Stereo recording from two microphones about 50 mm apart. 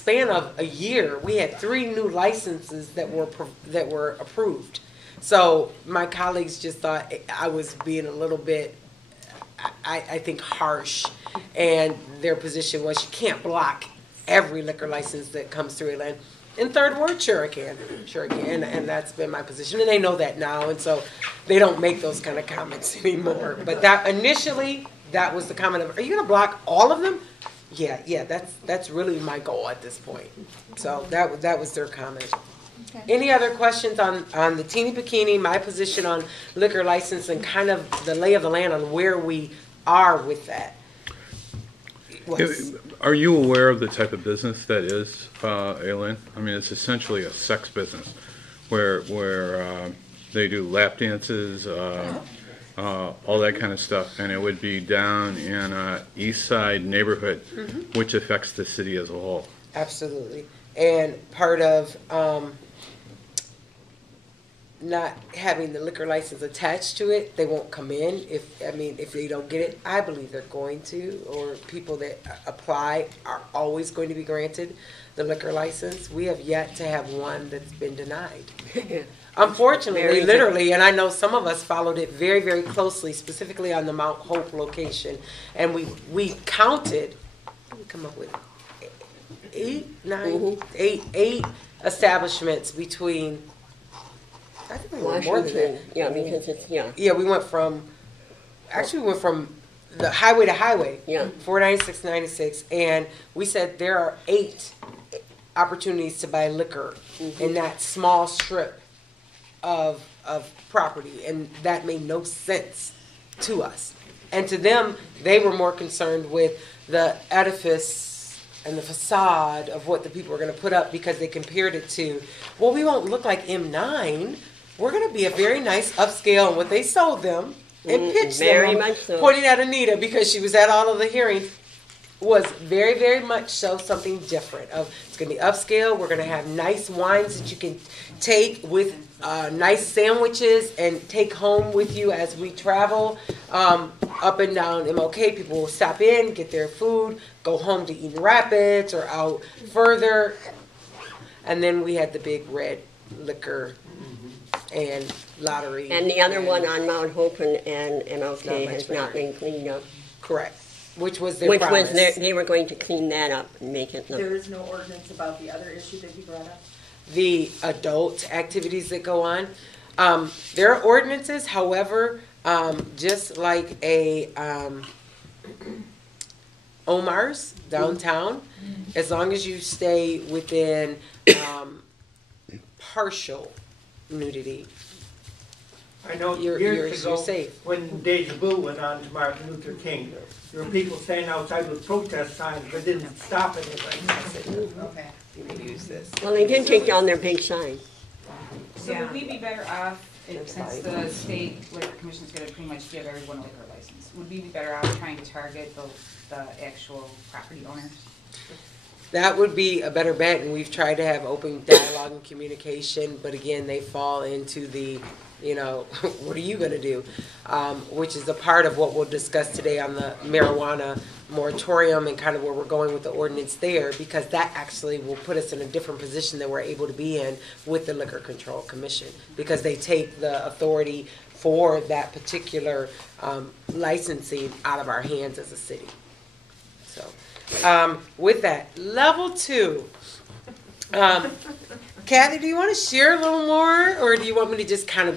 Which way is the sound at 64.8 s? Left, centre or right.
Centre.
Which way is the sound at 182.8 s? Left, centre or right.
Centre.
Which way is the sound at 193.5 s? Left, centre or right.
Centre.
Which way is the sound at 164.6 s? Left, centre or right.
Centre.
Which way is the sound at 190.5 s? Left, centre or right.
Left.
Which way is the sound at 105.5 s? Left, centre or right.
Centre.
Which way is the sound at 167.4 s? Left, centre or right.
Centre.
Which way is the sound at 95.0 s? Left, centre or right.
Right.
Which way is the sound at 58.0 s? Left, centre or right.
Right.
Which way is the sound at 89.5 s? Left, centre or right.
Centre.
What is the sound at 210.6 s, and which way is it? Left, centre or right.
Speech, centre.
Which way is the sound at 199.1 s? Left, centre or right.
Centre.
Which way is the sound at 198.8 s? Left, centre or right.
Left.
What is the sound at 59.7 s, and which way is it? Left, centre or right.
Speech, centre.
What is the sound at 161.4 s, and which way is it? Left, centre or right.
Speech, right.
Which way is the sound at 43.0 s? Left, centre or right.
Right.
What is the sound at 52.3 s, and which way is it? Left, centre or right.
Speech, right.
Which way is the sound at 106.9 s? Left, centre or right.
Centre.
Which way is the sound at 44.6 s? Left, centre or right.
Right.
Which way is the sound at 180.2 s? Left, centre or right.
Centre.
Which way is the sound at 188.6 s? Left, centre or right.
Left.